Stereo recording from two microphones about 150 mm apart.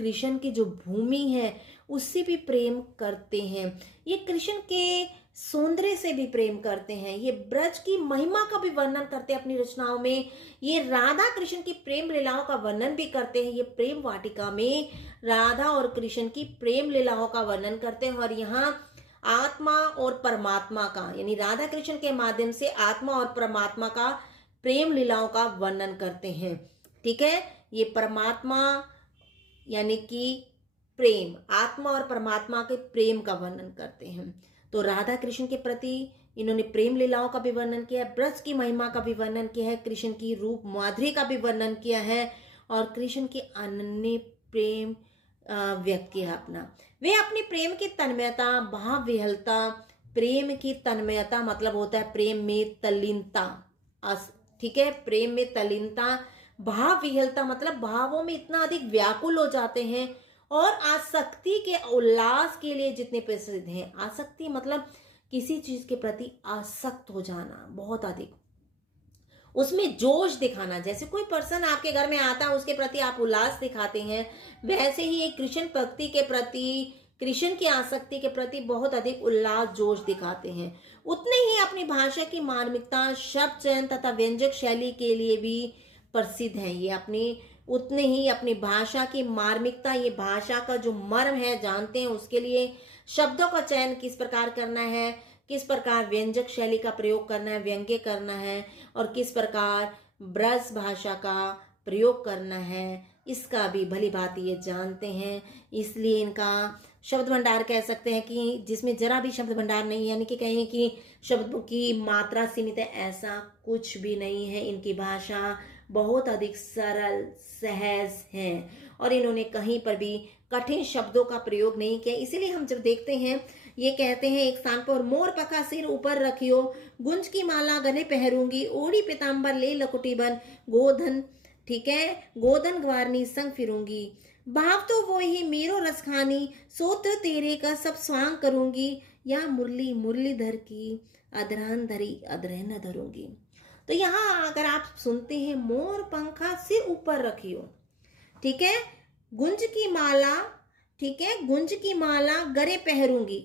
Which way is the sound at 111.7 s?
60° left (ahead or behind).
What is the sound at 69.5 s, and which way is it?
A woman's voice, 35° left (ahead or behind).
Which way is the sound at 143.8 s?
45° left (ahead or behind).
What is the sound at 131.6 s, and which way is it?
A woman's voice, 70° left (ahead or behind).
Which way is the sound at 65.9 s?
40° left (ahead or behind).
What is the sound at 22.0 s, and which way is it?
A woman's voice, 40° left (ahead or behind).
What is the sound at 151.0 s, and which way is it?
A woman's voice, 90° left.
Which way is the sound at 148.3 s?
65° left (ahead or behind).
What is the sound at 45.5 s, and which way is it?
A woman's voice, 45° left (ahead or behind).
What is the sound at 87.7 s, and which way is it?
A woman's voice, 40° left (ahead or behind).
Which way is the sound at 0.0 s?
40° left (ahead or behind).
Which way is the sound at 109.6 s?
45° left (ahead or behind).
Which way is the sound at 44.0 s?
45° left (ahead or behind).